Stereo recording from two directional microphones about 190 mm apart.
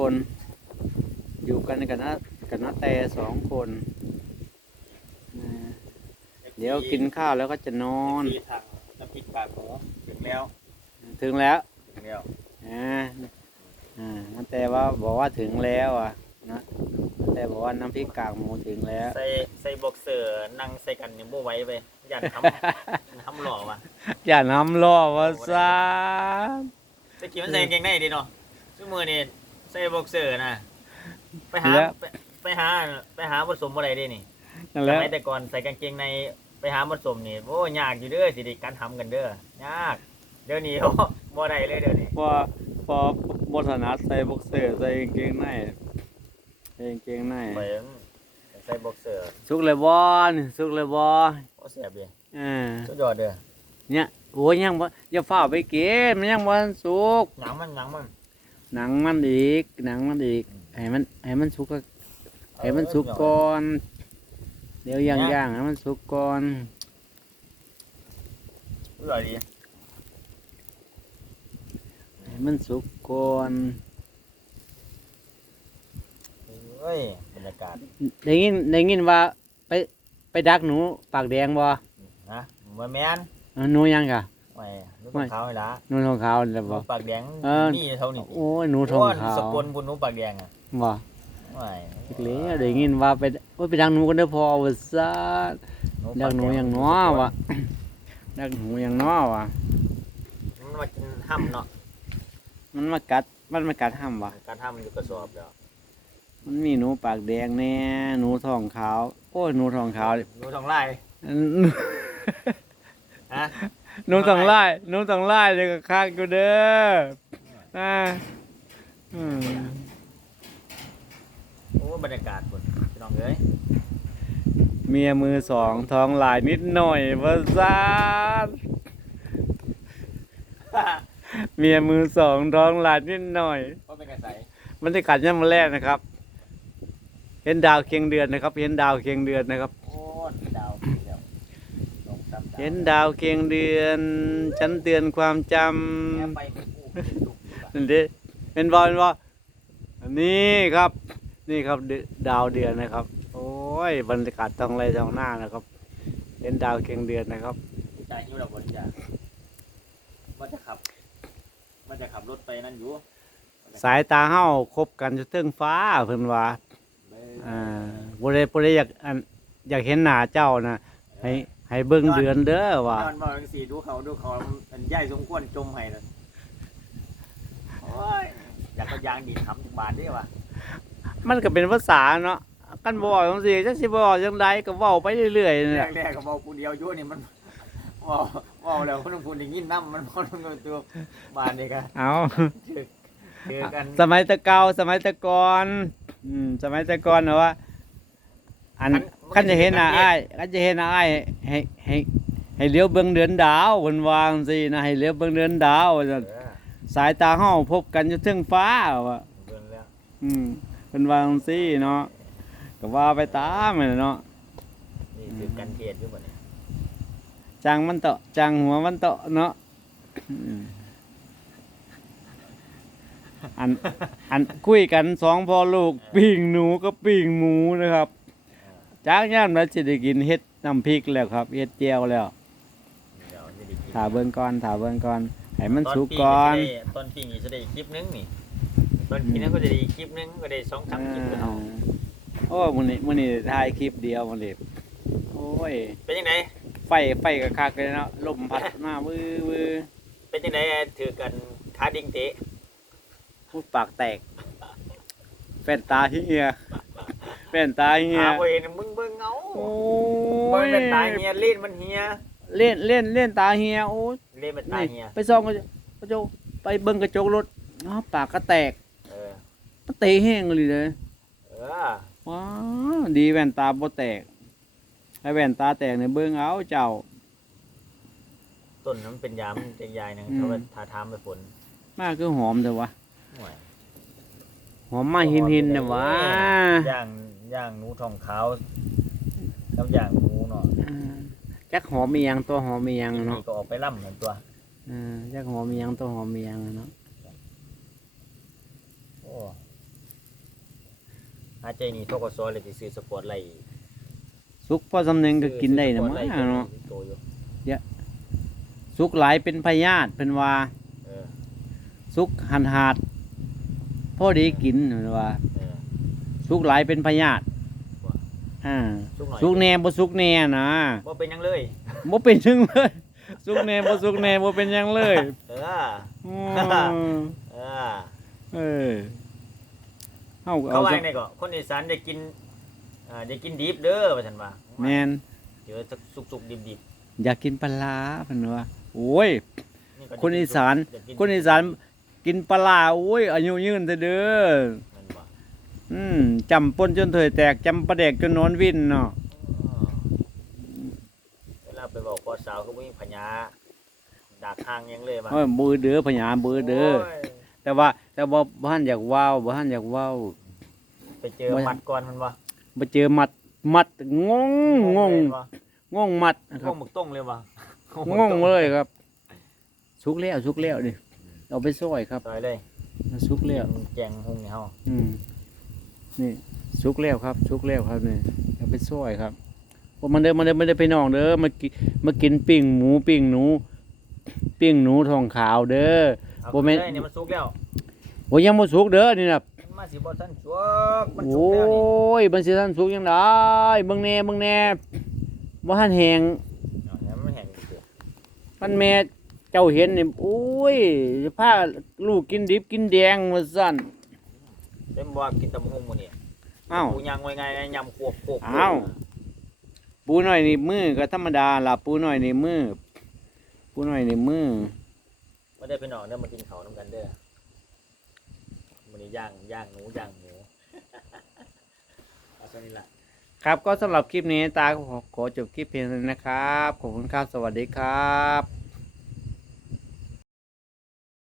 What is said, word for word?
คนอยู่กันกับน้ากับน้าแต่สองคนเดี๋ยวกินข้าวแล้วก็จะนอนทางน้ำพริกปากหมูถึงแล้วถึงแล้วถึงแล้วอ่าอ่าน้าแต่ว่าบอกว่าถึงแล้วอ่ะนะแต่บอกว่าน้ำพริกกากหมูถึงแล้วใส่ใส่บ็อกเซอร์นั่งใส่กันเนี่ยโม่ไว้ไปยันทำทำหล่อวะยันทำหล่อวะซะตะกี้มันใส่เกงในดีเนาะชั่วโมงนี้ใส่บ็อกเซอร์นะไปหาไปหาไปหาผสมอะไรดินี่สมัยแต่ก่อนใส่กางเกงในไปหาผสมนี่โอ้ยากอยู่เด้อสิริการทำกันเด้อยากเดี๋ยวนี้บ่ได้เลยเดี๋ยวนี้พอพอบ่ถนัดใส่บ็อกเซอร์ใส่กางเกงในใส่กางเกงในใส่บ็อกเซอร์สุกเลยบ่นี่สุกเลยบ่โอ้แซ่บดิอ่าสุดยอดเด้อเนี่ยโอ้ยยังบ่อย่าฝ้าไปกินมันยังบ่สุกหนังมันหนังมันหนังมันอีกหนังมันอีกให้มันให้มันสุกให้มันสุกก่อนเดี๋ยวย่างๆให้มันสุกก่อนอร่อยดีให้มันสุกก่อนเฮ้ยบรรยากาศได้ยินได้ยินว่าไปไปดักหนูปากแดงบ่ฮะบ่แม่นหนูยังกะไม่หนูทองขาวนี่ล่ะหนูทองขาวนี่บ่ปากแดงมีเท่านี้โอ้ยหนูทองขาวสกุลบุญหนูปากแดงอ่ะบ่ไม่เล็กได้ยินว่าไปโอ้ยไปดักหนูกันเด้อพอว่าซะดักหนูอย่างน้อวะดักหนูอย่างน้อวะมันมากินห้ำเนาะมันมากัดมันมากัดห้ำวะกัดห้ำมันอยู่กระสอบเดียวมันมีหนูปากแดงแน่หนูทองขาวโอ้ยหนูทองขาวหนูทองลายฮะหนูทองลายหนูทองลายเลยก็ข้างกูเด้ออ่าอืมโอ้บรรยากาศบนพี่น้องเอ้ยเมียมือสองท้องลายนิดหน่อยภาษาเมียมือสองท้องลายนิดหน่อยเพราะเป็นกระใสบรรยากาศย่ำมาแรกนะครับเห็นดาวเคียงเดือนนะครับเห็นดาวเคียงเดือนนะครับโอ้ดาวเห็นดาวเคียงเดือนฉันเตือนความจำนั่นดิเป็นบอลเป็นบอลนี่ครับนี่ครับดาวเดือนนะครับโอ้ยบรรยากาศท้องไร่ท้องหน้านะครับเห็นดาวเคียงเดือนนะครับใจหิวเราบริจาคว่าจะขับว่าจะขับรถไปนั่นอยู่สายตาเฮาคบกันจุดเทิงฟ้าเพิ่นว่าอ่าบ่ได้บ่ได้อยากอยากเห็นหน้าเจ้านะให้ให้เบิ่งเดือนเด้อว่าย้อนว่าจังซี่ดูเขาดูเขาอันใหญ่สมควรจมให้นั่นโอ้ยอยากก็ยางดีทำจักบาทเด้ว่ะมันก็เป็นภาษาเนาะกันบ่จังซี่จักสิบ่จังไดก็เว้าไปเรื่อยๆนี่แหละแรกๆก็เว้าผู้เดียวอยู่นี่มันเว้าเว้าแล้วคนผู้ได้ยินนำมันบ่ต้องตัวบ้านนี่ก็เอ้าสมัยตะเกาสมัยตะกอนอืมสมัยตะกอนเหรอว่าอันคันจะเห็นหน้าอ้ายคันจะเห็นหน้าอ้ายให้ให้ให้เลี้ยวเบิ่งเดือนดาวเพิ่นวางสินะให้เลี้ยวเบิ่งเดือนดาวว่าซั่นสายตาเฮาพบกันอยู่เทิงฟ้าว่าเบิ่งแล้วอืมเพิ่นวางสิเนาะก็ว่าไปตามนั่นเนาะนี่คือกันเทศอยู่บัดนี้จังมันเตาะจังหัวมันเตาะเนาะอันอันคุยกันสองพ่อลูกปิ้งหนูก็ปิ้งหมูนะครับจากย่ามแล้วจะได้กินเฮ็ดน้ำพริกแล้วครับเฮ็ดแจ่วแล้ว ถ่าเบิ่งก่อนถ่าเบิ่งก่อนให้มันสุกก่อนตอนปีนี้จะได้คลิปนึงนี่ตอนปีนั้นก็จะได้คลิปนึงก็ได้สองสามคลิปเอาโอ้มื้อนี้มื้อนี้ถ่ายคลิปเดียวมื้อนี้โอ้ยเป็นจังได๋ไฟไฟก็คักเลยเนาะลมพัดมาวือๆเป็นจังได๋ถือกันขาดิ่งเตะพูดปากแตกแฟนตาเฮียแฟนตาเฮียโอ้ยมึงเบิ่งเอาโอ้ยแฟนตาเฮียเล่นมันเฮียเล่นเล่นเล่นตาเฮียโอ้ยเล่นมันตาเฮียไปซ่องกระจกไปเบิ่งกระจกรถอ้าวปากก็แตกเออมันเตะแห้งเลยเลยเออว้าดีแว่นตาบ่แตกให้แว่นตาแตกเนี่ยเบิ่งเอาเจ้าต้นนั้นเป็นยามันเป็นยายนึงเขาว่าทาทามไปฝนมากคือหอมแต่วะหอมมาหินหินนะวะย่างย่างหนูทองขาวกับย่างหมูเนาะจักหอมมียังตัวหอมมียังเนาะก็ออกไปล่ำเหมือนตัวอ่าจักหอมมียังตัวหอมมียังเนาะโอ้อาใจนี่ทกศเลยที่ซื้อสปอร์ตไลท์สุกพอสำเนึงก็กินได้นะมั้งเนาะเยอะสุกหลายเป็นพยาธิเป็นว่าสุกหันหาดพอดีกินเหมือนว่าสุกหลายเป็นพยาธิอ่าสุกแน่บ่สุกแน่นะบ่เป็นยังเลยบ่เป็นยังเลยสุกแน่บ่สุกแน่บ่เป็นยังเลยเออเออเออเฮาเขาว่าไงก็คนอีสานได้กินอ่าได้กินดิบเด้อว่าซั่นว่าแม่นเจอสุกๆดิบๆอยากกินปลาเพิ่นว่าโอ้ยคนอีสานคนอีสานกินปลาโอ้ยอายุยืนเด้ออืมจำปนจนเถยแตกจำปลาแดกจนนอนวิ่นเนาะเวลาไปบอกพ่อสาวเขาไม่มีพญาดักทางยังเลยมาเออบือเด้อพญาบือเด้อแต่ว่าแต่ว่าบ้านอยากว้าวบ้านอยากว้าวไปเจอมัดก่อนมันวะไปเจอมัดมัดงงงงงงมัดงงหมึกต้งเลยวะงงเลยครับสุกแล้วสุกแล้วดิเอาไปซอยครับซอยเลยสุกแล้วแจงหงนี่เฮาอืมนี่สุกแล้วครับสุกแล้วครับนี่เอาไปซอยครับพวกมันเด้อมันเด้อไม่ได้ไปนองเด้อมากินมากินปิ้งหมูปิ้งหนูปิ้งหนูทองขาวเด้อโอ้แม่นนี่มันสุกแล้วโอ้ยังบ่สุกเด้อนี่น่ะมาสิบ่ทันสุกมันสุกแล้วนี่โอ้ยมันสิทันสุกจังได๋เบิ่งแน่เบิ่งแน่บ่ทันแห้งมันแห้งมันแม่เจ้าเห็นนี่โอ้ยพาลูกกินดิบกินแดงว่าซั่นเต็มบ่กินตำหุงมื้อนี้อ้าวปูย่างไว้ไงยำควบควบอ้าวปูน้อยนี่มือก็ธรรมดาล่ะปูน้อยนี่มือปูน้อยนี่มือบ่ได้ไปนอนเด้อมากินข้าวนำกันเด้อมื้อนี้ย่างย่างหนูย่างหมูเอาซะนี่ล่ะครับก็สำหรับคลิปนี้ตาขอขอจบคลิปเพียงเท่านี้นะครับขอบคุณครับสวัสดีครับ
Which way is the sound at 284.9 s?
5° right (ahead or behind).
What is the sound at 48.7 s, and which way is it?
Speech, 15° right (ahead or behind).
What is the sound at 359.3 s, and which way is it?
Speech, centre (ahead or behind).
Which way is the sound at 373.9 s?
15° right (ahead or behind).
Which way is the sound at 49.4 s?
5° right (ahead or behind).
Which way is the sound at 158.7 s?
Centre (ahead or behind).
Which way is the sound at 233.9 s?
5° right (ahead or behind).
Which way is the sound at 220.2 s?
5° right (ahead or behind).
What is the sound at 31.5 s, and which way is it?
Speech, 15° right (ahead or behind).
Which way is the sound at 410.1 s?
5° left (ahead or behind).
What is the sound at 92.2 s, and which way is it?
Speech, 5° left (ahead or behind).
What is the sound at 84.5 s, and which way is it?
Speech, 15° right (ahead or behind).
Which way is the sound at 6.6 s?
5° left (ahead or behind).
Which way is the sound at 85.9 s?
5° left (ahead or behind).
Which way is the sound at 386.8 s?
10° right (ahead or behind).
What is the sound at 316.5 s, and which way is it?
Speech, 5° left (ahead or behind).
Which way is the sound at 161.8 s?
25° right (ahead or behind).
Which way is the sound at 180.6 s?
5° left (ahead or behind).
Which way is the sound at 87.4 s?
5° left (ahead or behind).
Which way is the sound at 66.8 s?
20° right (ahead or behind).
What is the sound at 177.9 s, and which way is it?
A man's voice, 20° right (ahead or behind).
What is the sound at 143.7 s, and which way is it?
Speech, centre (ahead or behind).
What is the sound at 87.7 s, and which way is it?
Speech, 20° right (ahead or behind).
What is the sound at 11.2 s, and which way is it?
Speech, centre (ahead or behind).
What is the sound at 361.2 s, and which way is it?
Speech, 10° right (ahead or behind).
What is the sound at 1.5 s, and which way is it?
Speech, centre (ahead or behind).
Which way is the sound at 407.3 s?
5° right (ahead or behind).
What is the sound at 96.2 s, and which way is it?
Speech, 5° left (ahead or behind).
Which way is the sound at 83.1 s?
5° left (ahead or behind).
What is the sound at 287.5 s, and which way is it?
Speech, 15° right (ahead or behind).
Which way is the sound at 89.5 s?
20° right (ahead or behind).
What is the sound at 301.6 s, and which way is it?
Speech, 5° right (ahead or behind).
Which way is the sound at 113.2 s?
Centre (ahead or behind).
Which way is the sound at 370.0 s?
Centre (ahead or behind).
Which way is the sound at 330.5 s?
5° left (ahead or behind).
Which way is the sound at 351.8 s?
5° right (ahead or behind).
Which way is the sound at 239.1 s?
Centre (ahead or behind).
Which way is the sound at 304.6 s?
5° left (ahead or behind).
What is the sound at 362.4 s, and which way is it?
A man's voice, 5° left (ahead or behind).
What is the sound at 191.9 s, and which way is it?
Speech, 5° left (ahead or behind).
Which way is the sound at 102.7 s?
Centre (ahead or behind).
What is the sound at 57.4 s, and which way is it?
Speech, 20° right (ahead or behind).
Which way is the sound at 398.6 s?
10° left (ahead or behind).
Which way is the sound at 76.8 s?
15° right (ahead or behind).